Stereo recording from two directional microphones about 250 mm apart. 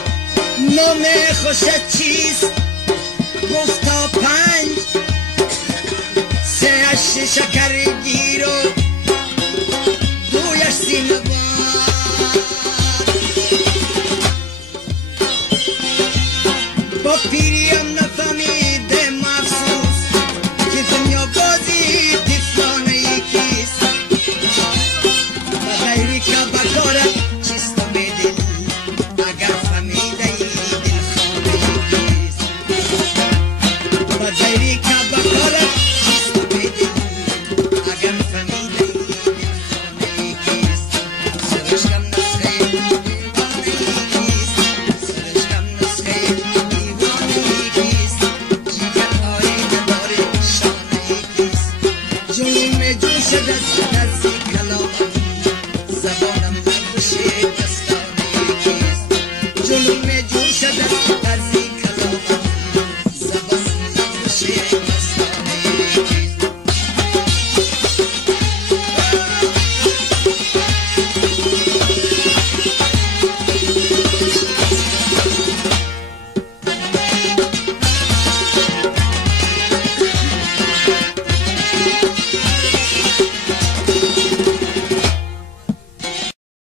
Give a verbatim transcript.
نام خوشت چیست؟ گفت تا پنج سه هشت شکر گیر و دویش سینه بار. با پیریم نفهمیده مفسوس که دنیا بازی تفلانه یکیست و غیری که بکارت چیست و میدل اگر فهمیده ای دلخانه یکیست و غیری که بکارت چیست و میدل اگر فهمیده ای دلخانه یکیست. سرشکم نسخه دیوانه یکیست سرشکم نسخه دیوانه یکیست جیگر آینه داره شانه یکیست. جنون جوش دست درزی کلامم زبانم نبوشه دستانه یکیست. جنون جوش دست درزی کلامم زبانم نبوشه دستانه یکیست.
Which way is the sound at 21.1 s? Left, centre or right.
Left.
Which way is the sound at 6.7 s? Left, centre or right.
Left.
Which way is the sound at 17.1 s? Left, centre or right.
Left.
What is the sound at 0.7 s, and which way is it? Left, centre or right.
Music, left.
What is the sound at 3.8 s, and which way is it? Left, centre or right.
Music, left.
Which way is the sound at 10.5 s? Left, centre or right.
Left.